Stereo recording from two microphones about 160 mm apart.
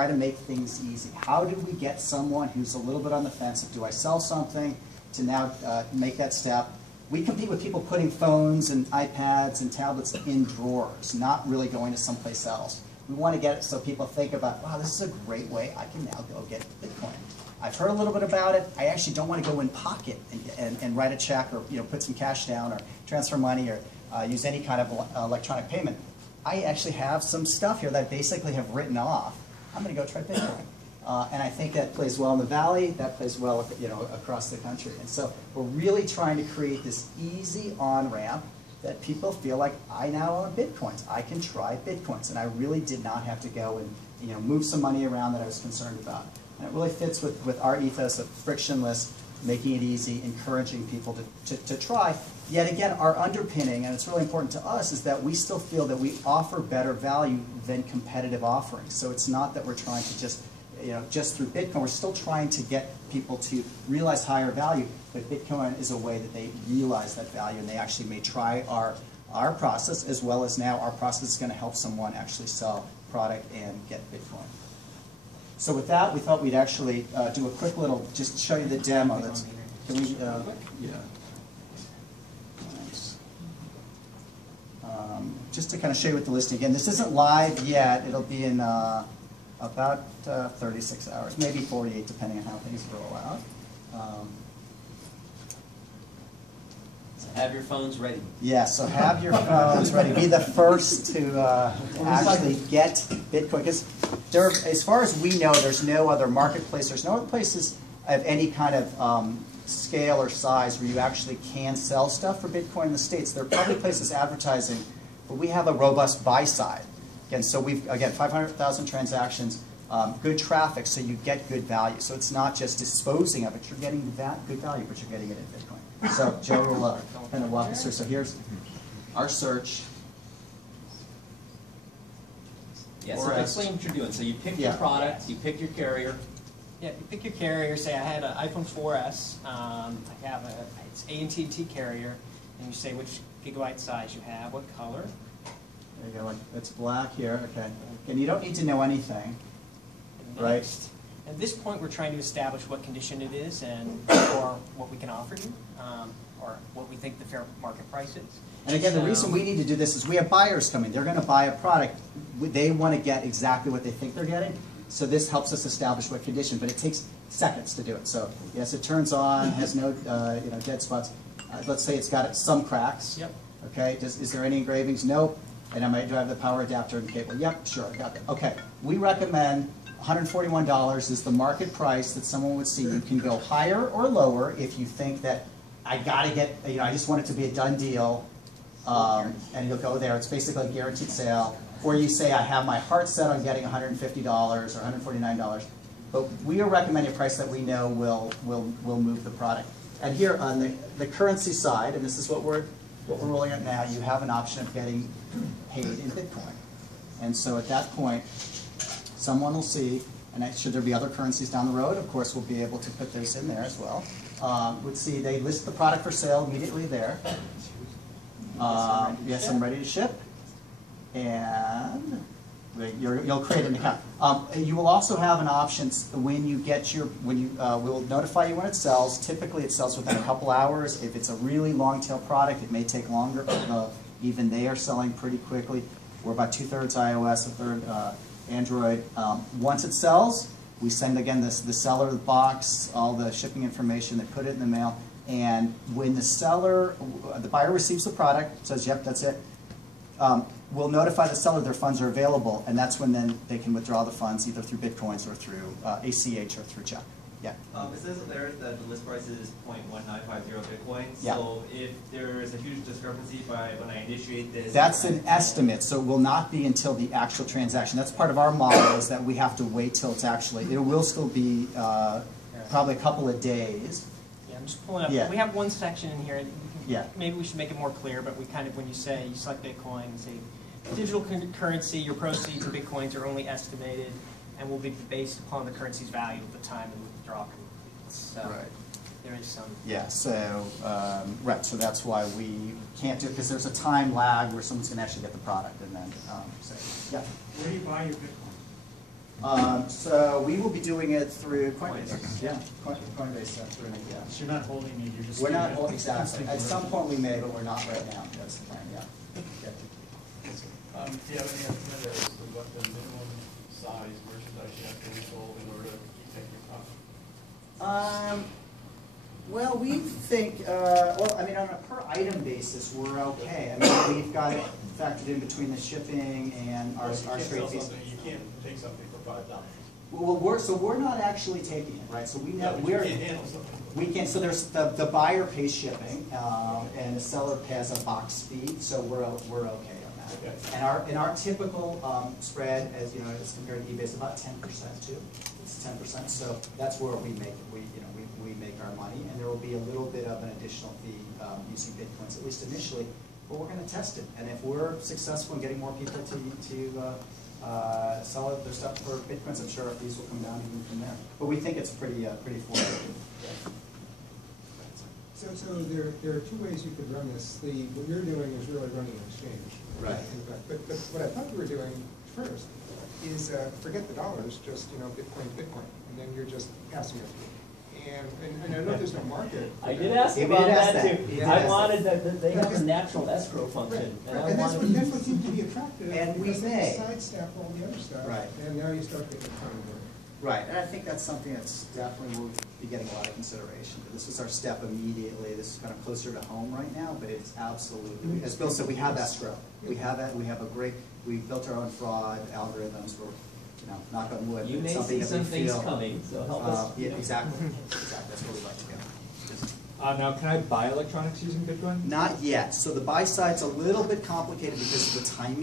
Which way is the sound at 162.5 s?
20° right (ahead or behind).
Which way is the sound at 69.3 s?
20° right (ahead or behind).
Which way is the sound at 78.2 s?
20° right (ahead or behind).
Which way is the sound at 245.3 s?
15° right (ahead or behind).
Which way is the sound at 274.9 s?
5° right (ahead or behind).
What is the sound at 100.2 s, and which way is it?
A man's voice, 20° right (ahead or behind).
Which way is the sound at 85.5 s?
20° right (ahead or behind).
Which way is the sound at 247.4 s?
15° right (ahead or behind).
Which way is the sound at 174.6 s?
30° right (ahead or behind).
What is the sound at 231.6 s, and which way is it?
Speech, 15° right (ahead or behind).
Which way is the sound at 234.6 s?
15° right (ahead or behind).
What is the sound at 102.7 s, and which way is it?
Speech, 10° right (ahead or behind).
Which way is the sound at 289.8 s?
20° right (ahead or behind).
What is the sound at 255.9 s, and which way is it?
Speech, 10° right (ahead or behind).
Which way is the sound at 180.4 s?
25° right (ahead or behind).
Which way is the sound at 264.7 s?
15° right (ahead or behind).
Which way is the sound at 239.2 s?
15° right (ahead or behind).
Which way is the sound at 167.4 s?
20° right (ahead or behind).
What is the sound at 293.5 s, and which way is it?
Speech, 15° left (ahead or behind).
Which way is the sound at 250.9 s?
15° right (ahead or behind).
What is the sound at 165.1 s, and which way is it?
Speech, 25° right (ahead or behind).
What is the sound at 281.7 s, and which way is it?
Speech, 10° right (ahead or behind).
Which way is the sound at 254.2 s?
10° right (ahead or behind).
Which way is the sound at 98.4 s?
20° right (ahead or behind).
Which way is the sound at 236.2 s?
15° right (ahead or behind).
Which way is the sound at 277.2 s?
5° right (ahead or behind).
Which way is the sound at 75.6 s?
15° right (ahead or behind).